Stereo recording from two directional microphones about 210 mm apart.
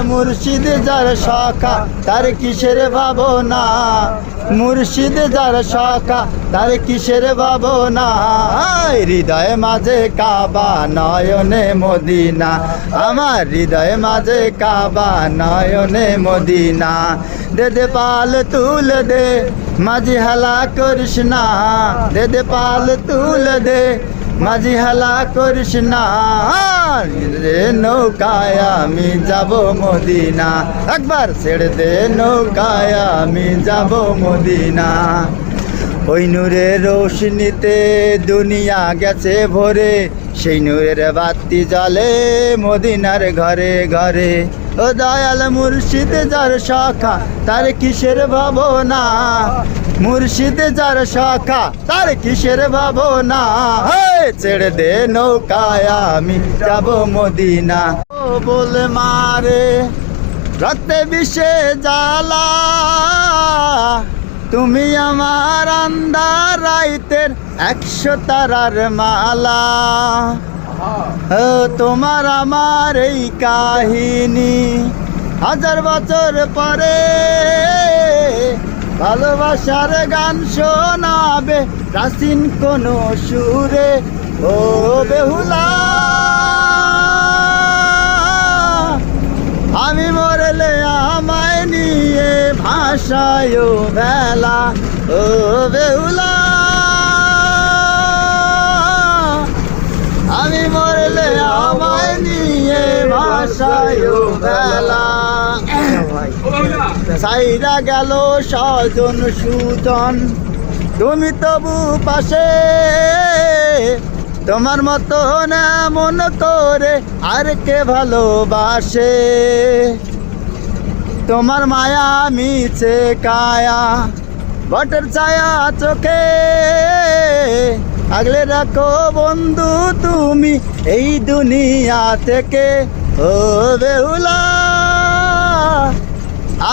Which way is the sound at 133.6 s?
50° left (ahead or behind).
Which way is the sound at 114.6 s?
55° left (ahead or behind).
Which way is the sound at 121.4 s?
55° left (ahead or behind).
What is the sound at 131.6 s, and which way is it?
Speech, 50° left (ahead or behind).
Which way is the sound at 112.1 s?
40° left (ahead or behind).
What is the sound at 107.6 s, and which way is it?
Music, 50° left (ahead or behind).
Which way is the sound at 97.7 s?
50° left (ahead or behind).